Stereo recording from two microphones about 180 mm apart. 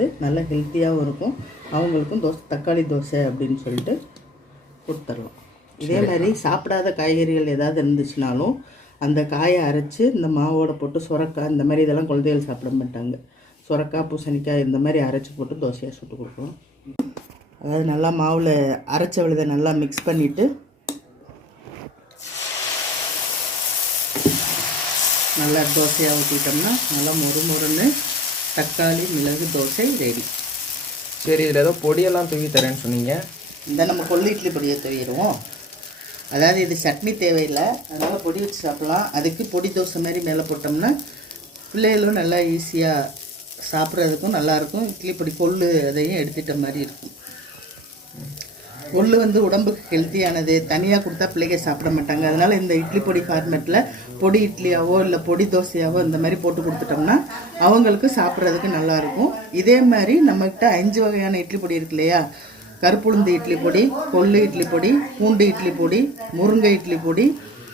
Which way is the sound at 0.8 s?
45° left (ahead or behind).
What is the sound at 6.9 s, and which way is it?
A man's voice, 45° left (ahead or behind).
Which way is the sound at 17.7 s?
35° right (ahead or behind).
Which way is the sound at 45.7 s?
60° right (ahead or behind).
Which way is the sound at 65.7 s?
55° right (ahead or behind).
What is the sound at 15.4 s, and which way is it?
Speech, 40° left (ahead or behind).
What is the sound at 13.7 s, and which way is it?
A man's voice, 50° left (ahead or behind).